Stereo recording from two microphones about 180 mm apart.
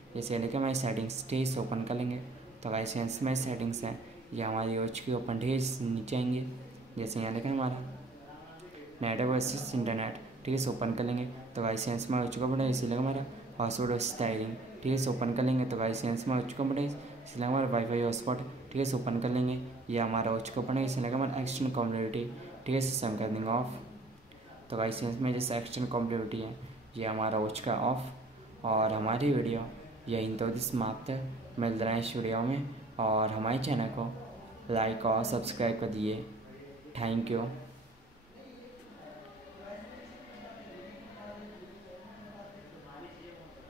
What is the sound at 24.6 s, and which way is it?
Speech, 30° right (ahead or behind).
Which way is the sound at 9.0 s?
35° right (ahead or behind).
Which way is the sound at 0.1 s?
35° right (ahead or behind).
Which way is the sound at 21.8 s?
35° right (ahead or behind).